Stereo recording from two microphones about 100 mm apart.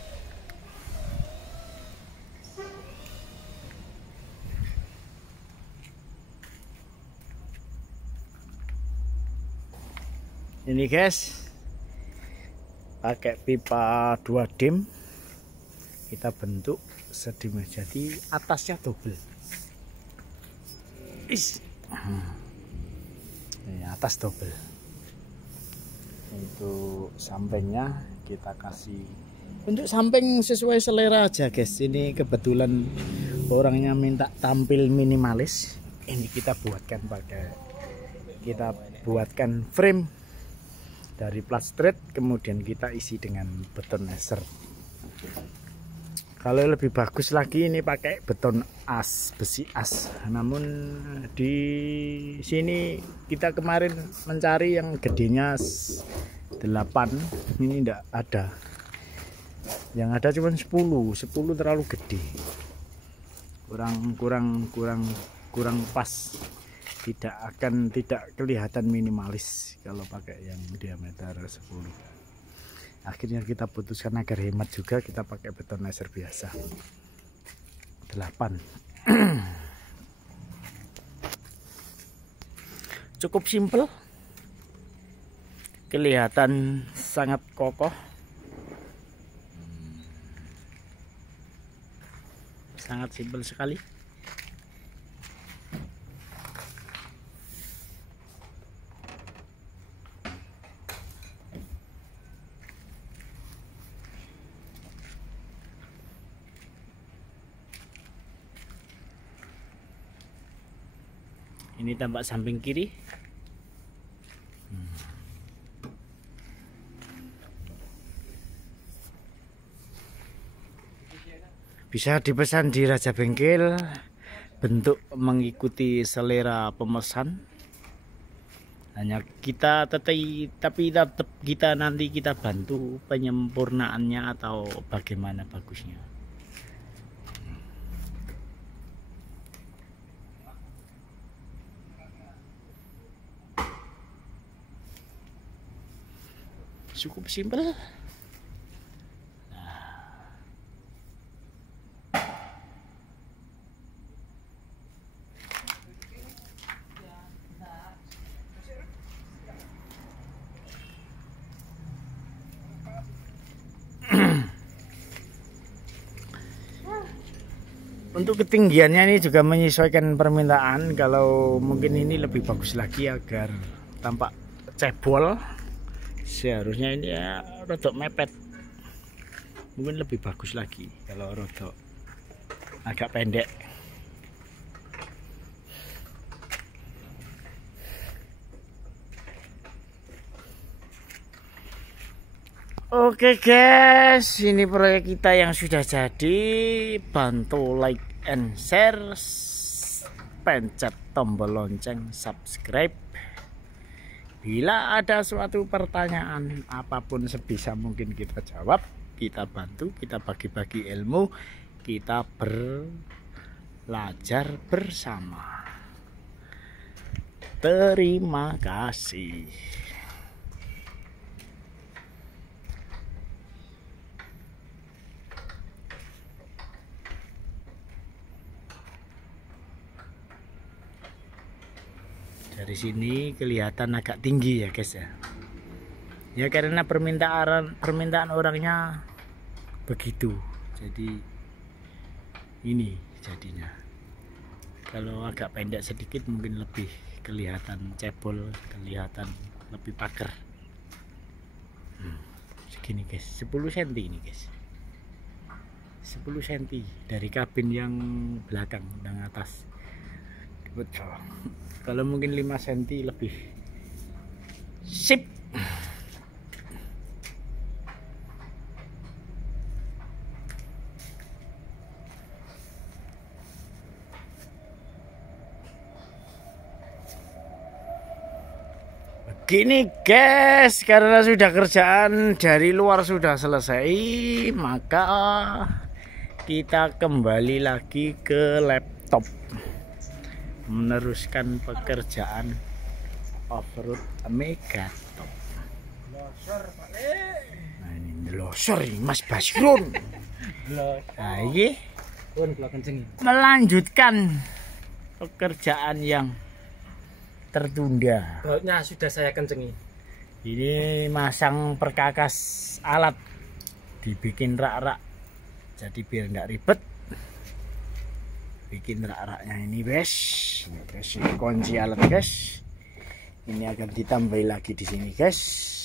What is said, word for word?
Ini guys, pakai pipa dua dim kita bentuk sedim, jadi atasnya double. Is, ini atas double. Untuk sampingnya kita kasih untuk samping sesuai selera aja guys. Ini kebetulan orangnya minta tampil minimalis. Ini kita buatkan pakai kita buatkan frame dari plat straight, kemudian kita isi dengan beton laser. Kalau lebih bagus lagi ini pakai beton as, besi as. Namun di sini kita kemarin mencari yang gedenya delapan, ini tidak ada. Yang ada cuma sepuluh, sepuluh terlalu gede. Kurang kurang kurang kurang pas. Tidak akan tidak kelihatan minimalis kalau pakai yang diameter sepuluh. Akhirnya kita putuskan agar hemat juga, kita pakai beton laser biasa delapan. Cukup simple, kelihatan sangat kokoh, sangat simple sekali. Ini tampak samping kiri. Hmm. Bisa dipesan di Raja Bengkel, bentuk mengikuti selera pemesan. Hanya kita tapi tapi tetap kita nanti kita bantu penyempurnaannya atau bagaimana bagusnya. Cukup simpel. Nah. Untuk ketinggiannya ini juga menyesuaikan permintaan. Kalau mungkin ini lebih bagus lagi agar tampak cebol. Seharusnya ini ya rodok mepet, mungkin lebih bagus lagi kalau rodok agak pendek. Oke guys, ini proyek kita yang sudah jadi. Bantu like and share, pencet tombol lonceng, subscribe. Bila ada suatu pertanyaan apapun sebisa mungkin kita jawab, kita bantu, kita bagi-bagi ilmu, kita belajar bersama. Terima kasih. Dari sini kelihatan agak tinggi ya guys ya. Ya karena permintaan permintaan orangnya begitu. Jadi ini jadinya. Kalau agak pendek sedikit mungkin lebih kelihatan cebol, kelihatan lebih pagar. Hmm, segini guys, sepuluh sentimeter ini guys. sepuluh sentimeter dari kabin yang belakang dan atas. Betul. Kalau mungkin lima sentimeter lebih. Sip. Begini guys, karena sudah kerjaan dari luar sudah selesai, maka kita kembali lagi ke laptop, meneruskan pekerjaan off-road Megatop. Nah ini losor ini Mas Basrun. Nah ini melanjutkan pekerjaan yang tertunda. Bautnya sudah saya kencengi. Ini masang perkakas alat, dibikin rak-rak, jadi biar nggak ribet. Bikin rak-raknya ini guys, ini kunci alat guys. Ini akan ditambahi lagi di sini guys.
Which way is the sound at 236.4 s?
15° right (ahead or behind).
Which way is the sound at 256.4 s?
25° right (ahead or behind).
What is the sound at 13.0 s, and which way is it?
Speech, 5° left (ahead or behind).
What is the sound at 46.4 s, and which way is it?
Speech, 10° left (ahead or behind).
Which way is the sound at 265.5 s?
Centre (ahead or behind).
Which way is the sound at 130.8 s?
5° right (ahead or behind).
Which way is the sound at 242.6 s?
5° right (ahead or behind).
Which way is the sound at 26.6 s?
40° left (ahead or behind).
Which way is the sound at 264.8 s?
10° right (ahead or behind).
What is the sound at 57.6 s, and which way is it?
Speech, 5° left (ahead or behind).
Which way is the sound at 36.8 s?
35° right (ahead or behind).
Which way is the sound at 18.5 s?
80° right.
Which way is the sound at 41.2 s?
15° right (ahead or behind).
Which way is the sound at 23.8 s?
10° right (ahead or behind).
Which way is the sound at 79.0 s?
30° left (ahead or behind).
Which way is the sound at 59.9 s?
10° left (ahead or behind).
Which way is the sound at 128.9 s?
Centre (ahead or behind).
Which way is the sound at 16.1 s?
Centre (ahead or behind).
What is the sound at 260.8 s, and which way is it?
Speech, 40° right (ahead or behind).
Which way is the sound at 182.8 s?
10° left (ahead or behind).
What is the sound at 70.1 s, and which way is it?
Speech, 10° left (ahead or behind).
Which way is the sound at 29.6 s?
65° left (ahead or behind).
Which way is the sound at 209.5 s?
5° right (ahead or behind).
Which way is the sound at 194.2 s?
35° left (ahead or behind).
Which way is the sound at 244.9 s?
5° right (ahead or behind).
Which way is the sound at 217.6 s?
15° left (ahead or behind).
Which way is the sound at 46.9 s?
10° right (ahead or behind).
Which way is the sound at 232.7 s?
10° right (ahead or behind).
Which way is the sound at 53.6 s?
20° left (ahead or behind).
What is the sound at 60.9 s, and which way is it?
Speech, 30° left (ahead or behind).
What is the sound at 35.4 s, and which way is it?
Speech, 40° right (ahead or behind).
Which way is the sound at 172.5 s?
10° right (ahead or behind).